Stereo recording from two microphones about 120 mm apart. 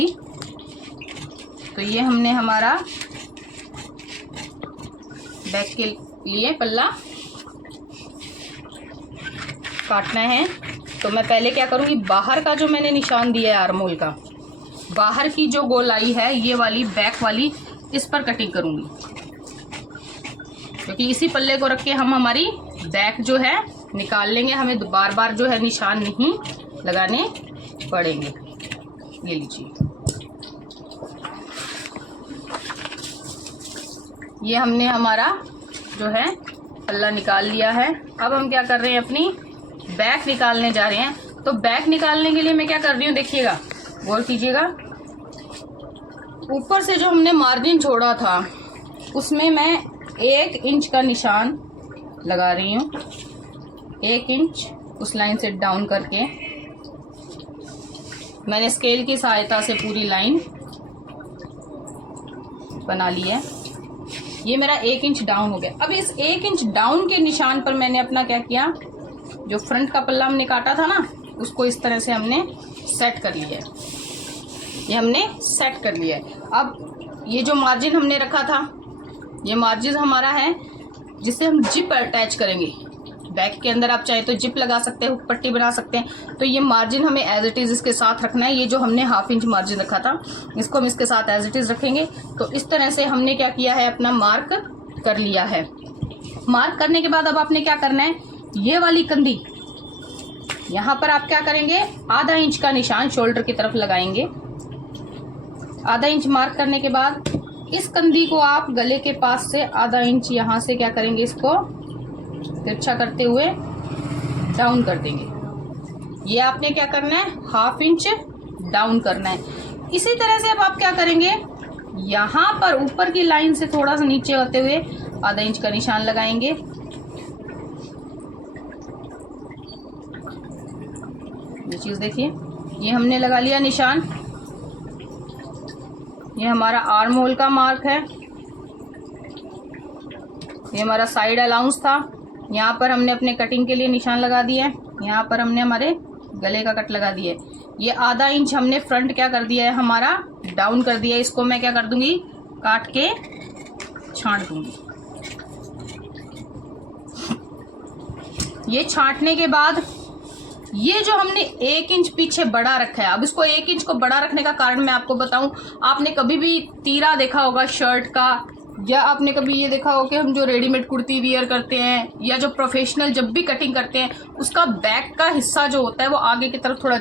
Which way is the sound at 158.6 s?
20° right (ahead or behind).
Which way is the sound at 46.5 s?
50° right (ahead or behind).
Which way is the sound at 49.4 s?
35° right (ahead or behind).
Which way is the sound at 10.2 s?
60° right (ahead or behind).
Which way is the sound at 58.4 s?
55° right (ahead or behind).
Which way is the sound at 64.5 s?
45° right (ahead or behind).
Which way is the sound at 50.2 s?
20° right (ahead or behind).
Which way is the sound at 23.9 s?
30° right (ahead or behind).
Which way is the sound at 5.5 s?
20° right (ahead or behind).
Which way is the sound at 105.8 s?
20° right (ahead or behind).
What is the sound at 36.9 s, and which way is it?
A woman's voice, 25° right (ahead or behind).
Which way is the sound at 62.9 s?
35° right (ahead or behind).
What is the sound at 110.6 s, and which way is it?
A woman's voice, 40° right (ahead or behind).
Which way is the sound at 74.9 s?
50° right (ahead or behind).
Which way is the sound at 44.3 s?
20° right (ahead or behind).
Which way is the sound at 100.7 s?
25° right (ahead or behind).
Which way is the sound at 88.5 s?
40° right (ahead or behind).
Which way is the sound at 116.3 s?
40° right (ahead or behind).